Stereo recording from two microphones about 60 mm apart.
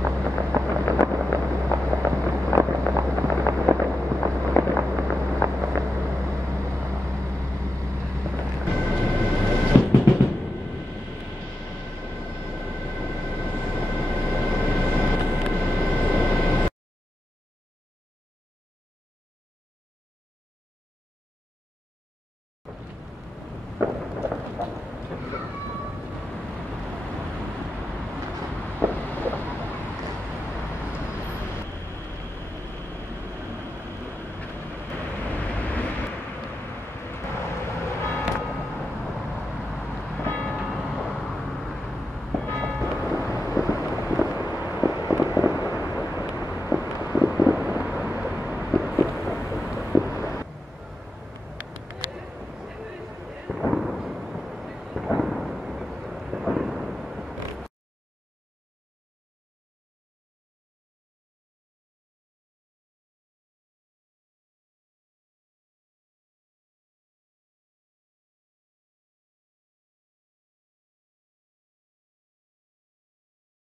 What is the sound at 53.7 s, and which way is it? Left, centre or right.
Thunder, centre.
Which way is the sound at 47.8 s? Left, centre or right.
Right.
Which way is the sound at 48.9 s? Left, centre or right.
Centre.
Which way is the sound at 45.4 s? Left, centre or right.
Right.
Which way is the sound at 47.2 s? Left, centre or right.
Right.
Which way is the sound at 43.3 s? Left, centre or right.
Left.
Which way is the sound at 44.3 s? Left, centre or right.
Left.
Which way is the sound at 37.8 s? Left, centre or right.
Left.